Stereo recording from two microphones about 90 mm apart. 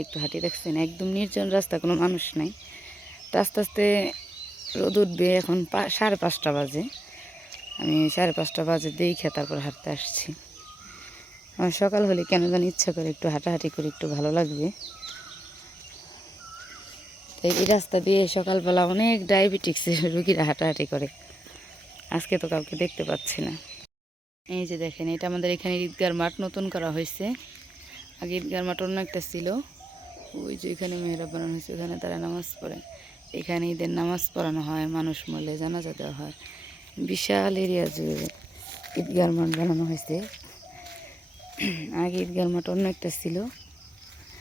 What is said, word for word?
একটু হাঁটি দেখছেন একদম নির্জন রাস্তা, কোনো মানুষ নাই। তো আস্তে আস্তে রোদ উঠবে, এখন সাড়ে পাঁচটা বাজে। আমি সাড়ে পাঁচটা বাজে দেখে তারপর হাঁটতে আসছি। আমার সকাল হলে কেন জানি ইচ্ছা করে একটু হাঁটাহাঁটি করে, একটু ভালো লাগবে। এই রাস্তা দিয়ে সকালবেলা অনেক ডায়াবেটিক্সের রুগীরা হাঁটাহাঁটি করে। আজকে তো কাউকে দেখতে পাচ্ছি না। এই যে দেখেন, এটা আমাদের এখানে ঈদগার মাঠ নতুন করা হয়েছে। আগে ঈদগার মাঠ অন্য একটা ছিল, ওই যে এখানে মেহরাব বানানো হয়েছে, ওখানে তারা নামাজ পড়ে। এখানে ঈদের নামাজ পড়ানো হয়, মানুষ মরলে জানাজা দেওয়া হয়। বিশাল এরিয়া জুড়ে ঈদগার মাঠ বানানো হয়েছে। আগে ঈদগার মাঠ অন্য একটা ছিল,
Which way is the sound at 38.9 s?
45° left (ahead or behind).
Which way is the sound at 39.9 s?
20° left (ahead or behind).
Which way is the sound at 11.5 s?
30° left (ahead or behind).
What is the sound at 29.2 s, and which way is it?
Speech, 40° right (ahead or behind).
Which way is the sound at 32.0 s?
20° right (ahead or behind).